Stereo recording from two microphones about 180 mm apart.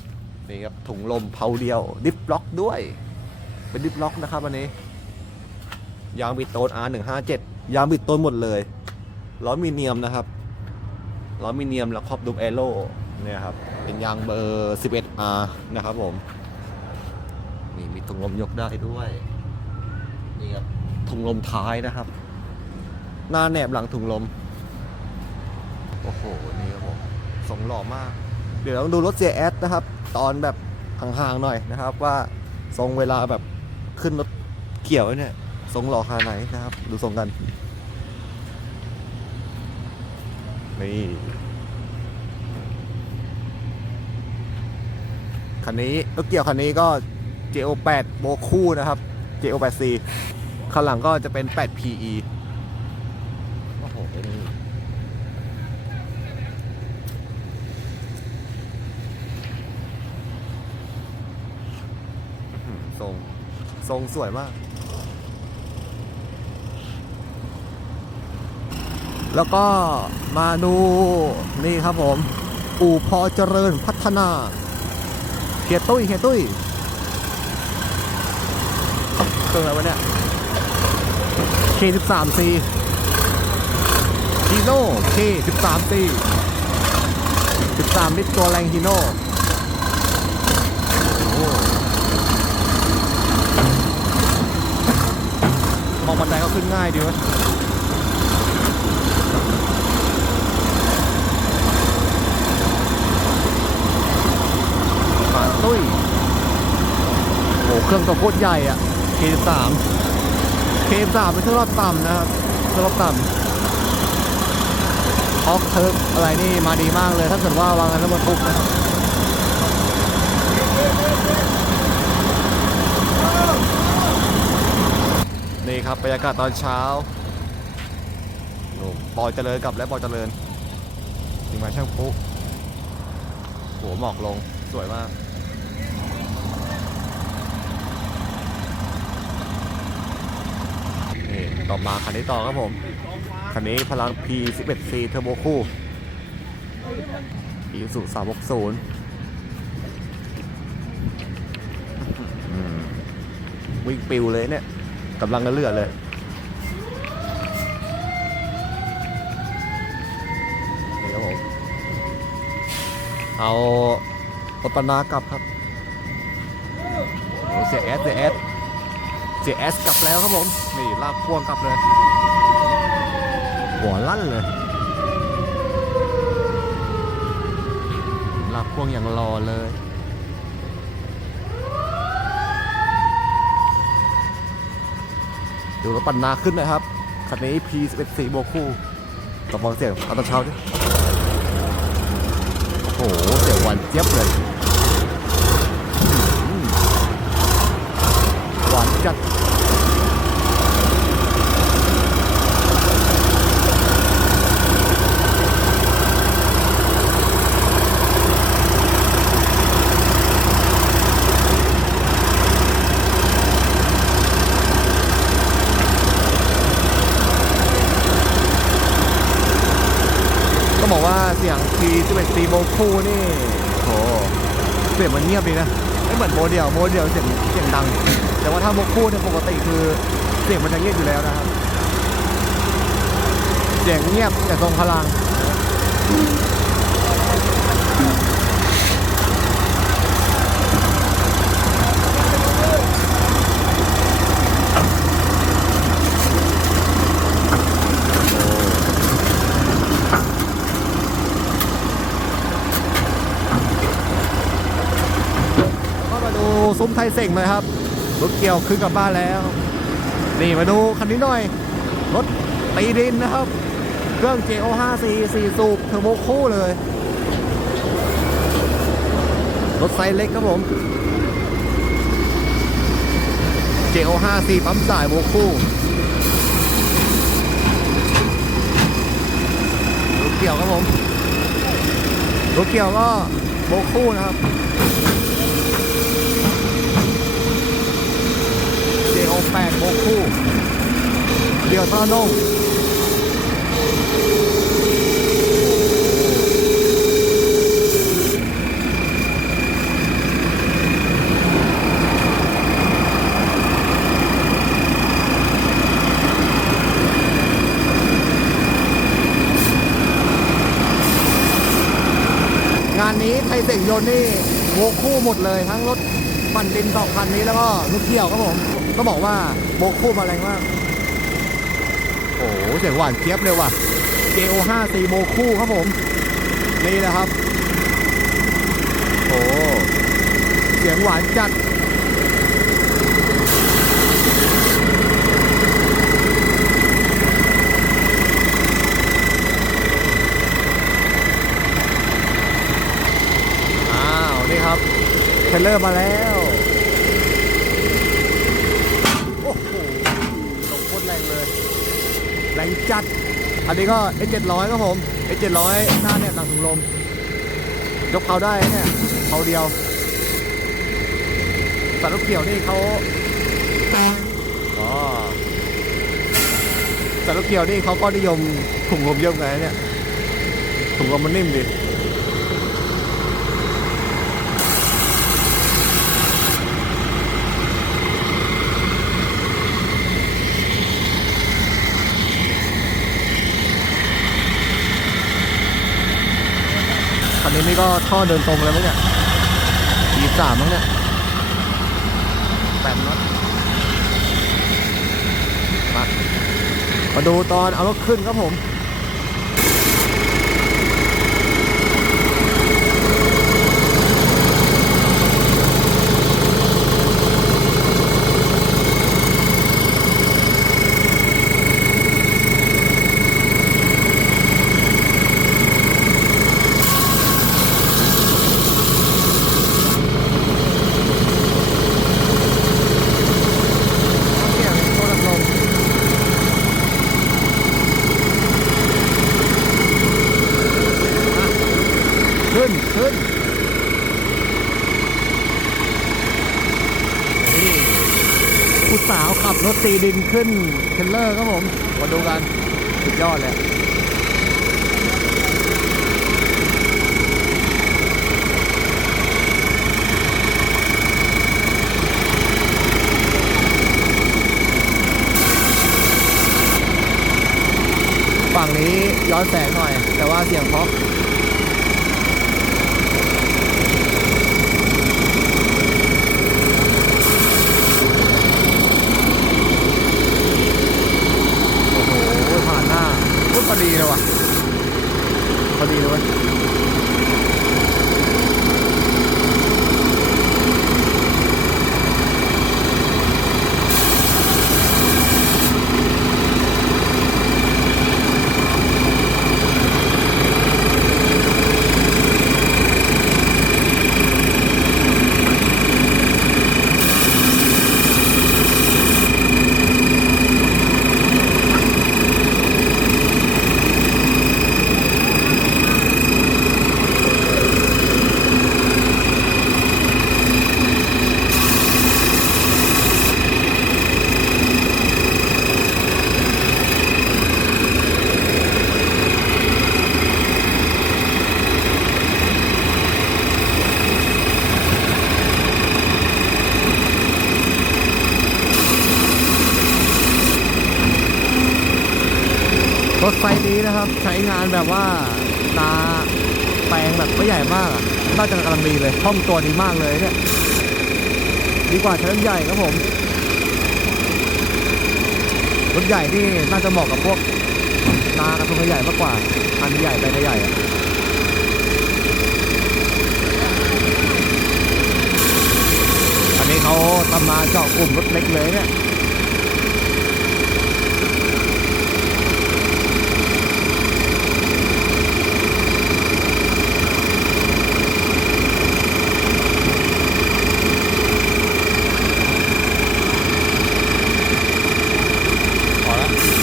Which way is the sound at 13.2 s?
10° left (ahead or behind).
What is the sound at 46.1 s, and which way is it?
Speech, 15° left (ahead or behind).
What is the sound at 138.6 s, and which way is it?
Vehicle, centre (ahead or behind).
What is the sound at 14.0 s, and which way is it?
Speech, 30° left (ahead or behind).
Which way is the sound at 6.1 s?
5° left (ahead or behind).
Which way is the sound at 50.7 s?
10° left (ahead or behind).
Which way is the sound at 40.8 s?
Centre (ahead or behind).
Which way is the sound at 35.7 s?
30° left (ahead or behind).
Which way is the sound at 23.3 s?
25° left (ahead or behind).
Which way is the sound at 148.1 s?
10° left (ahead or behind).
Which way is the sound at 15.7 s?
40° left (ahead or behind).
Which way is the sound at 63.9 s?
15° left (ahead or behind).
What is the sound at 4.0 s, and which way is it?
Speech, 10° left (ahead or behind).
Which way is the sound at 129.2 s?
Centre (ahead or behind).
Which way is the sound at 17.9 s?
Centre (ahead or behind).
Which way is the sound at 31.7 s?
10° left (ahead or behind).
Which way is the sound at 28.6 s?
10° left (ahead or behind).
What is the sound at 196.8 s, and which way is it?
Rub, 5° left (ahead or behind).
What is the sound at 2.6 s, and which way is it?
Speech, 10° right (ahead or behind).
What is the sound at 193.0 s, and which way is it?
Vehicle, centre (ahead or behind).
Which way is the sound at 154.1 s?
15° left (ahead or behind).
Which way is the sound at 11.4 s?
5° left (ahead or behind).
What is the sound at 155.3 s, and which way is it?
Speech, 5° left (ahead or behind).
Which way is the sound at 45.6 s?
15° left (ahead or behind).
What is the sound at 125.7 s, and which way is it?
Speech, centre (ahead or behind).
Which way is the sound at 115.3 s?
Centre (ahead or behind).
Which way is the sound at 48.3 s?
20° left (ahead or behind).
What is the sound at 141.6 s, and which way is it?
Speech, centre (ahead or behind).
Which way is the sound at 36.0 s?
15° left (ahead or behind).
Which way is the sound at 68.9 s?
10° left (ahead or behind).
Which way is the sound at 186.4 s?
20° left (ahead or behind).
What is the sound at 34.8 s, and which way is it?
Speech, 40° left (ahead or behind).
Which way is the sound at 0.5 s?
Centre (ahead or behind).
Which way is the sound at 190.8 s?
5° left (ahead or behind).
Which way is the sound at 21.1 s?
Centre (ahead or behind).